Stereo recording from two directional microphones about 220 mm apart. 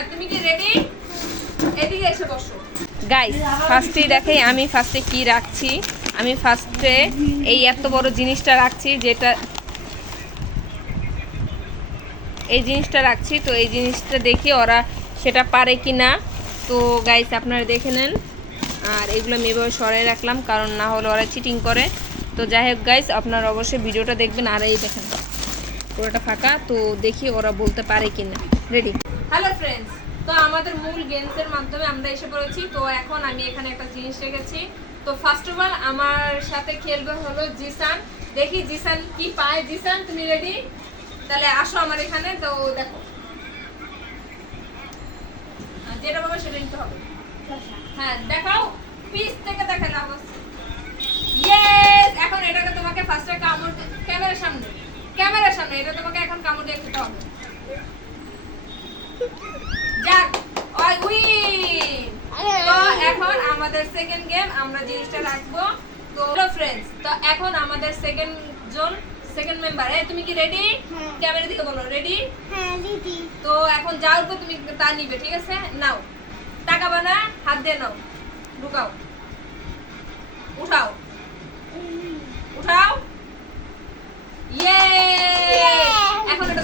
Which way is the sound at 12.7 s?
Centre (ahead or behind).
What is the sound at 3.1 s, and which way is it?
A woman's voice, 5° right (ahead or behind).